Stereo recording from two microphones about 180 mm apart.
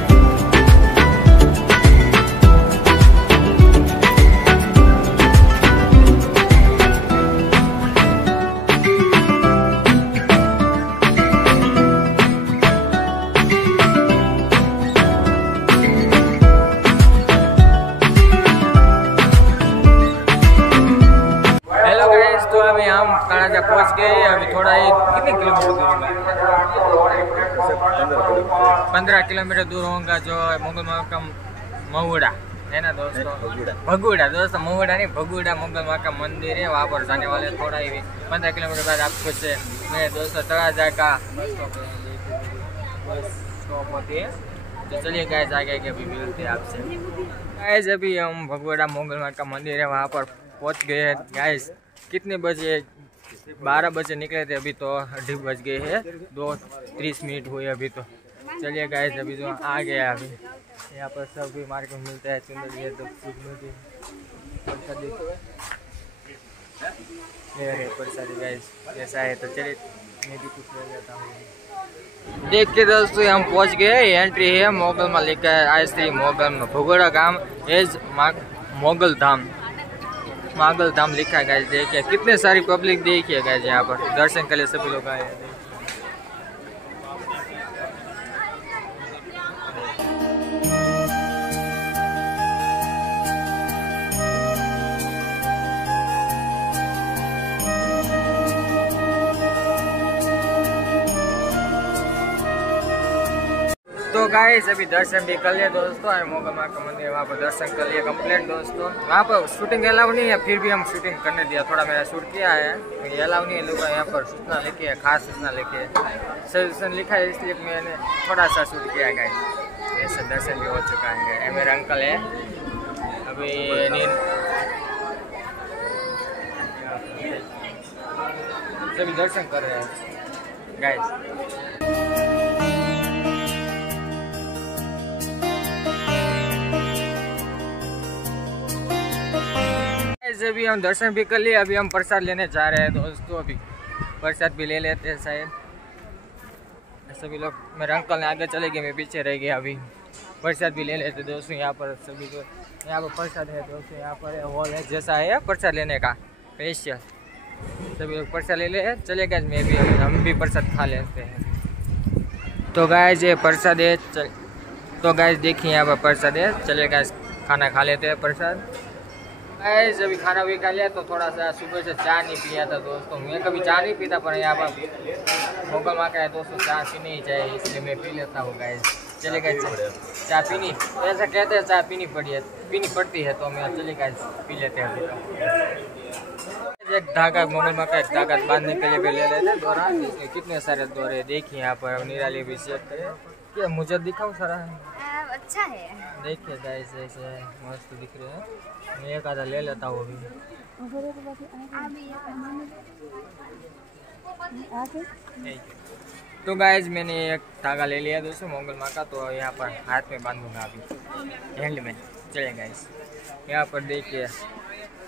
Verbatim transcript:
हम तळाजा पहुंच गए। अभी थोड़ा एक कितने किलोमीटर दूर होगा? पंद्रह किलोमीटर दूर होगा जो मोगल महाकाम महुड़ा है ना दोस्तों, भगुड़ा दोस्तों, महुड़ा नहीं भगुड़ा मोगल महाकाम मंदिर है, वहाँ पर जाने वाले। थोड़ा ही पंद्रह किलोमीटर बाद आपको से मेरे दोस्तों तळाजा का स्टॉप होती है। तो चलिए गाइस आगे आगे अभी मिलते हैं आपसे। गाइस अभी हम भगुड़ा मोगल महाकाम मंदिर है वहाँ पर पहुँच गए हैं। गाइस कितने बजे? बारह बजे निकले थे, अभी तो अढ़ी बज गए हैं, दो तीस मिनट हुए अभी तो। चलिए गाइस अभी तो आ गया। अभी यहाँ पर सब भी मार्केट में मिलता है, सुंदर ये तो कुछ मिलती है प्रसादी गाइस ऐसा है। तो चलिए मैं भी कुछ ले जाता हूँ। देख के दोस्तों हम पहुँच गए। एंट्री है मोगल में लिखा है आज श्री मोगल भगोड़ा गांव एज मोगल धाम, मागल धाम लिखा है गाइस। देखिए कितने सारी पब्लिक देखिए गाइस, यहाँ पर दर्शन के लिए सभी लोग आए हैं। तो गाइस अभी दर्शन भी कर लिया दोस्तों, मोगल माँ का मंदिर वहाँ पर दर्शन कर लिया कंप्लीट दोस्तों। वहाँ पर शूटिंग अलाउ नहीं है, फिर भी हम शूटिंग करने दिया, थोड़ा मेरा शूट किया है। ये अलाउ नहीं है, लोग यहाँ पर सूचना लिखी है, खास सूचना लिखी है, सजेशन लिखा है, इसलिए मैंने थोड़ा सा शूट किया है गाइस। ऐसा दर्शन भी हो चुका है। ये मेरा अंकल है अभी नींद, सभी दर्शन कर रहे हैं गाइस। अभी हम दर्शन भी कर लिए, अभी हम प्रसाद लेने जा रहे हैं दोस्तों। अभी प्रसाद भी ले लेते हैं शायद। सभी लोग, मेरे अंकल ने आगे चले गए, मैं पीछे रह गया। अभी प्रसाद भी ले लेते दोस्तों। यहाँ पर सभी को यहाँ पर प्रसाद है दोस्तों, यहाँ पर हॉल है जैसा है प्रसाद लेने का स्पेशल। सभी लोग प्रसाद ले ले। चले गए मैं भी, हम भी प्रसाद खा लेते हैं। तो गाइस ये प्रसाद है। चल तो गाइस देखिए यहाँ पर प्रसाद है। चले गाइस खाना खा लेते हैं प्रसाद। गाइस अभी खाना भी खा लिया, तो थोड़ा सा सुबह से चाय नहीं पिया था दोस्तों। मैं कभी चाय नहीं पीता, पर यहाँ पर मोगल माँ का है दोस्तों, चाय पीनी ही चाहिए, इसलिए मैं पी लेता हूँ गाइस। चले गाइस चाय पीनी, ऐसा कहते हैं चाय पीनी पड़ी है, पीनी पड़ती है, तो मैं चले गाइस पी लेते हैं। एक धागा मोगल माँ का एक धागा बांधने के लिए भी ले लेते दोरा। कितने सारे दोरे देखिए यहाँ पर, निराली भी चेक करें। क्या मुझे दिखाऊँ सारा? अच्छा है, देखिए गाइस ऐसे मस्त दिख रहे हैं। मैं एक आधा ले लेता हूँ अभी। तो गाइस मैंने एक धागा ले लिया दोस्तों मोगल माँ का, तो यहाँ पर हाथ में बांधूंगा अभी, हैंड में। चले गाइस यहाँ पर देखिए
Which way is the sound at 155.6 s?
Centre (ahead or behind).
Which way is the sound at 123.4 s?
35° left (ahead or behind).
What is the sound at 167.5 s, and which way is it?
Speech, centre (ahead or behind).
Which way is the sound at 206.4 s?
Centre (ahead or behind).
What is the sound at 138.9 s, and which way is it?
Speech, centre (ahead or behind).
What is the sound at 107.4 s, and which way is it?
A man's voice, 10° left (ahead or behind).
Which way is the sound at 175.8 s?
5° right (ahead or behind).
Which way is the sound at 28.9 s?
5° left (ahead or behind).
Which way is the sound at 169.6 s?
5° right (ahead or behind).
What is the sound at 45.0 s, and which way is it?
Speech, centre (ahead or behind).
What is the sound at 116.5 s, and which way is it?
A man's voice, 15° left (ahead or behind).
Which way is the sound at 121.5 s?
25° left (ahead or behind).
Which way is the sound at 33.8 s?
Centre (ahead or behind).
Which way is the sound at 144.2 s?
5° left (ahead or behind).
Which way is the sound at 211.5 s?
Centre (ahead or behind).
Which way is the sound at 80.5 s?
5° left (ahead or behind).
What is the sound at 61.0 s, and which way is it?
Speech, 15° right (ahead or behind).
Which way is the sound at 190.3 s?
25° right (ahead or behind).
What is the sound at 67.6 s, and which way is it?
Speech, 15° right (ahead or behind).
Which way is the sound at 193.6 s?
5° left (ahead or behind).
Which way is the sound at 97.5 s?
Centre (ahead or behind).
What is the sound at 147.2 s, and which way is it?
Speech, centre (ahead or behind).